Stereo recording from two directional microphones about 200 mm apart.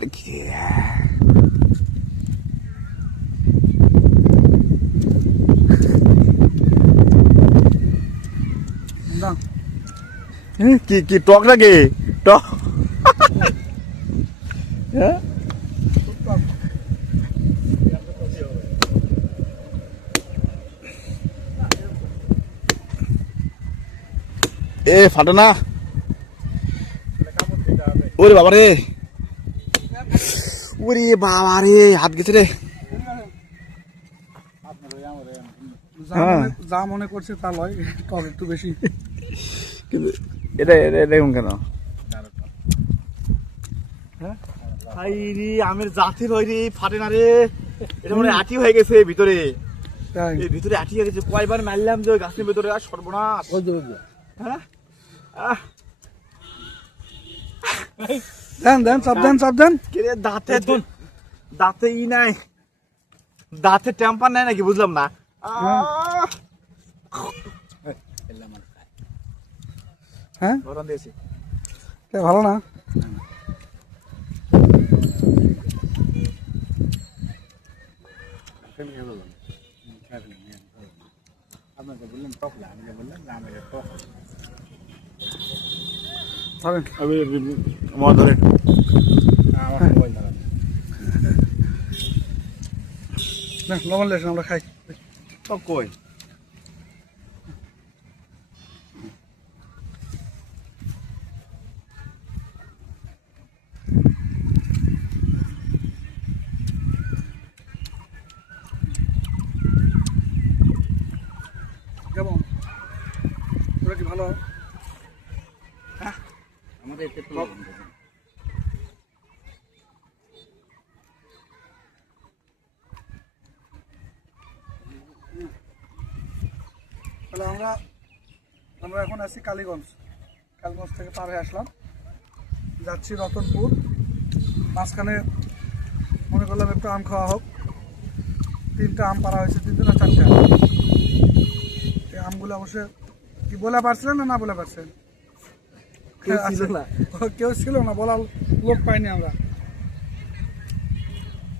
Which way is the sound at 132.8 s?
15° right (ahead or behind).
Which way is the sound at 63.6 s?
5° right (ahead or behind).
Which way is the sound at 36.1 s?
10° left (ahead or behind).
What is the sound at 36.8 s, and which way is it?
Speech, centre (ahead or behind).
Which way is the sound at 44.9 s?
10° right (ahead or behind).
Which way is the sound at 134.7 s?
10° right (ahead or behind).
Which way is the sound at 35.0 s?
20° right (ahead or behind).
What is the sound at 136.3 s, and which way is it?
A man's voice, 10° right (ahead or behind).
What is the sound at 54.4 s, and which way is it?
Speech, centre (ahead or behind).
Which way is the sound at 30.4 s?
15° left (ahead or behind).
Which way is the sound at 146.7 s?
10° left (ahead or behind).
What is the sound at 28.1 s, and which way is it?
Speech, 30° left (ahead or behind).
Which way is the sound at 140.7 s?
55° right (ahead or behind).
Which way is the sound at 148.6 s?
35° left (ahead or behind).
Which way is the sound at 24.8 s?
25° left (ahead or behind).